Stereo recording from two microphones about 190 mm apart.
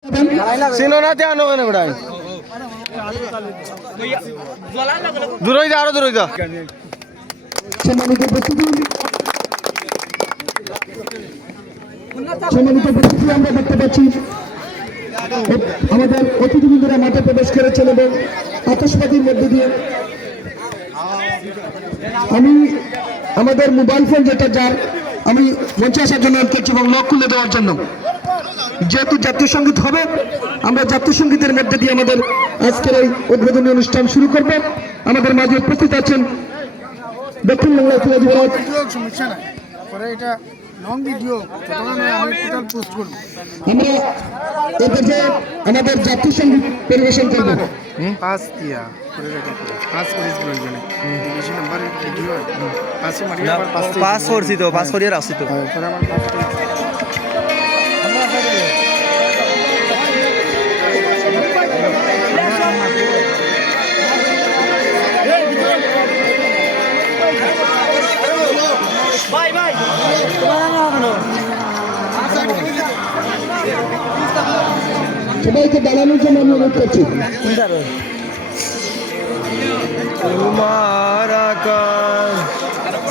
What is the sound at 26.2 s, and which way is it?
A man's voice, 35° left (ahead or behind).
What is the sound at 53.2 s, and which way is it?
Speech, 5° right (ahead or behind).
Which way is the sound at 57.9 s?
25° right (ahead or behind).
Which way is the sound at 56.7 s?
40° right (ahead or behind).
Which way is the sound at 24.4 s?
55° left (ahead or behind).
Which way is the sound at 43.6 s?
50° right (ahead or behind).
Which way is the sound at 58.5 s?
45° right (ahead or behind).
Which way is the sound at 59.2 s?
60° right (ahead or behind).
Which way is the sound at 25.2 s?
70° left (ahead or behind).